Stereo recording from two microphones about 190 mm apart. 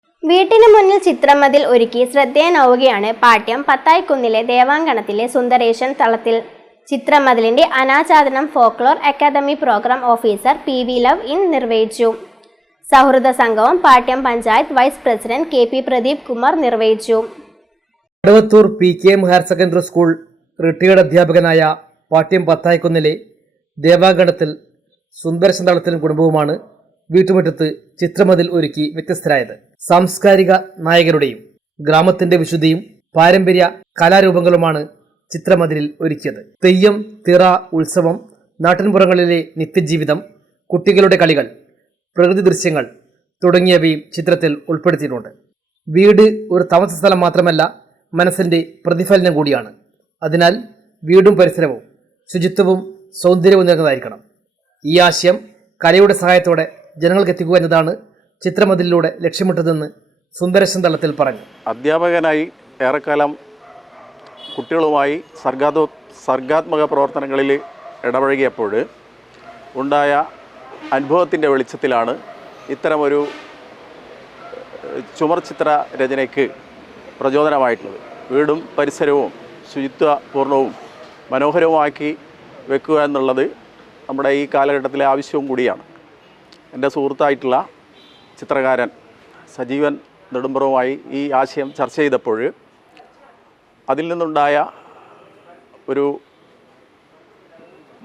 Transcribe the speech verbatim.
വീട്ടിന് മുന്നിൽ ചിത്രമതിൽ ഒരുക്കി ശ്രദ്ധേയനാവുകയാണ് പാട്യം പത്തായിക്കുന്നിലെ ദേവാങ്കണത്തിലെ സുന്ദരേശൻ തളത്തിൽ. ചിത്രമതിലിന്റെ അനാച്ഛാദനം folklore academy programme officer P we love in നിർവഹിച്ചു. സൗഹൃദ സംഗമം Pattiam panchayat vice president K P Pradeep Kumar നിർവഹിച്ചു. Vadavathoor P K M higher secondary school retired അധ്യാപകനായ പാട്യം പത്തായിക്കുന്നിലെ ദേവാങ്കണത്തിൽ സുന്ദരേശൻ തളത്തിലും കുടുംബവുമാണ് വീട്ടുമുറ്റത്ത് ചിത്രമതിൽ ഒരുക്കി വ്യത്യസ്തരായത്. സാംസ്കാരിക നായകരുടെയും ഗ്രാമത്തിന്റെ വിശുദ്ധിയും പാരമ്പര്യ കലാരൂപങ്ങളുമാണ് ചിത്രമതിലിൽ ഒരുക്കിയത്. തെയ്യം, തിറ, ഉത്സവം, നാട്ടിൻപുറങ്ങളിലെ നിത്യജീവിതം, കുട്ടികളുടെ കളികൾ, പ്രകൃതി ദൃശ്യങ്ങൾ തുടങ്ങിയവയും ചിത്രത്തിൽ ഉൾപ്പെടുത്തിയിട്ടുണ്ട്. വീട് ഒരു താമസ സ്ഥലം മാത്രമല്ല, മനസ്സിന്റെ പ്രതിഫലനം കൂടിയാണ്. അതിനാൽ വീടും പരിസരവും ശുചിത്വവും സൗന്ദര്യവും നിറഞ്ഞതായിരിക്കണം. ഈ ആശയം കലയുടെ സഹായത്തോടെ ജനങ്ങൾക്ക് എത്തിക്കുക എന്നതാണ് ചിത്രമതിലൂടെ ലക്ഷ്യമിട്ടതെന്ന് സുന്ദരേശൻ തളത്തിൽ പറഞ്ഞു. അധ്യാപകനായി ഏറെക്കാലം കുട്ടികളുമായി സർഗാത്മ സർഗാത്മക പ്രവർത്തനങ്ങളിൽ ഇടപഴകിയപ്പോൾ ഉണ്ടായ അനുഭവത്തിൻ്റെ വെളിച്ചത്തിലാണ് ഇത്തരമൊരു ചുമർചിത്ര രചനയ്ക്ക് പ്രചോദനമായിട്ടുള്ളത്. വീടും പരിസരവും ശുചിത്വപൂർണവും മനോഹരവുമാക്കി വെക്കുക എന്നുള്ളത് നമ്മുടെ ഈ കാലഘട്ടത്തിലെ ആവശ്യവും കൂടിയാണ്. എൻ്റെ സുഹൃത്തായിട്ടുള്ള ചിത്രകാരൻ സജീവൻ നെടുമ്പുറവുമായി ഈ ആശയം ചർച്ച ചെയ്തപ്പോൾ അതിൽ നിന്നുണ്ടായ ഒരു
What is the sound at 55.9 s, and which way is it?
Speech, centre (ahead or behind).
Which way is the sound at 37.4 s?
5° right (ahead or behind).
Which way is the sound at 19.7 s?
5° right (ahead or behind).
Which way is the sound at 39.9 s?
5° left (ahead or behind).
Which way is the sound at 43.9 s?
5° left (ahead or behind).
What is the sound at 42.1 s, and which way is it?
Speech, 5° left (ahead or behind).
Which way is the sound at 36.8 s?
5° left (ahead or behind).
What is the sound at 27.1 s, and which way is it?
A man's voice, 10° left (ahead or behind).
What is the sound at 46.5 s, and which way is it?
A man's voice, 5° right (ahead or behind).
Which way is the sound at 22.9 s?
40° right (ahead or behind).